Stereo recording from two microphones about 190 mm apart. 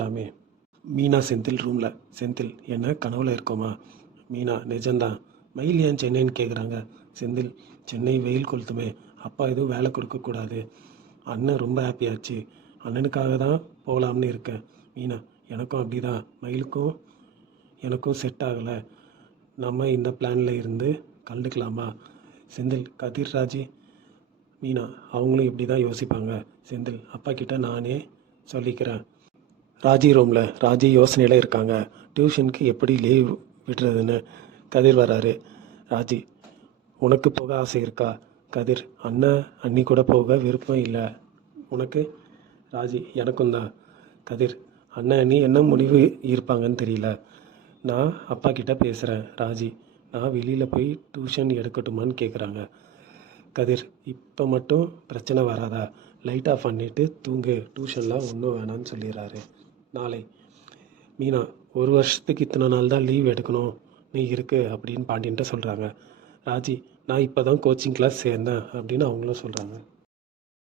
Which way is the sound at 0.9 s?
50° right (ahead or behind).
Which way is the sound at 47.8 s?
55° right (ahead or behind).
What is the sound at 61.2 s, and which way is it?
Speech, 50° right (ahead or behind).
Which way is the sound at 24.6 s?
60° right (ahead or behind).